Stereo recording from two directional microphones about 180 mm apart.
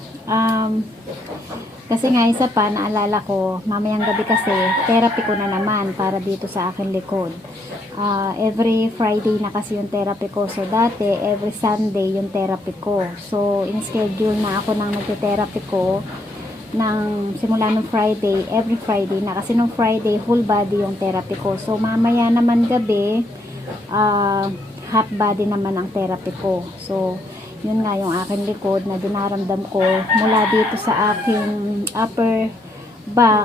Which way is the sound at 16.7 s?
20° right (ahead or behind).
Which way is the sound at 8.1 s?
20° right (ahead or behind).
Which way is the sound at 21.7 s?
20° right (ahead or behind).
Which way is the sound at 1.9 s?
15° right (ahead or behind).